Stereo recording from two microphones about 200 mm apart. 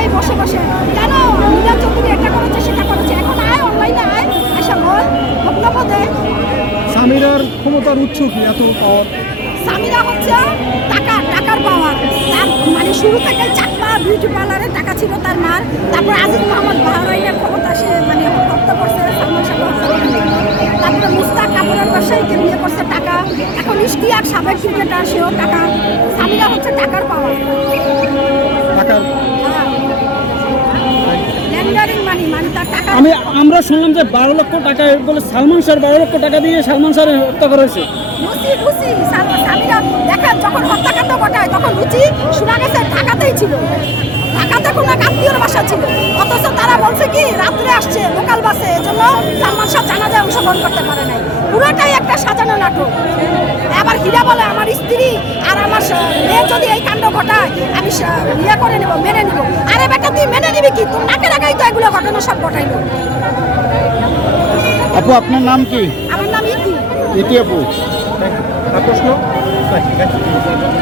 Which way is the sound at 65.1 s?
5° right (ahead or behind).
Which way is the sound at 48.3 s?
Centre (ahead or behind).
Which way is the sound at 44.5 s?
Centre (ahead or behind).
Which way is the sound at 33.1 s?
30° left (ahead or behind).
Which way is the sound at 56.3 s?
Centre (ahead or behind).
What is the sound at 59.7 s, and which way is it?
Speech, centre (ahead or behind).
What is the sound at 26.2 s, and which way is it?
Speech, 10° left (ahead or behind).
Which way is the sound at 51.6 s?
Centre (ahead or behind).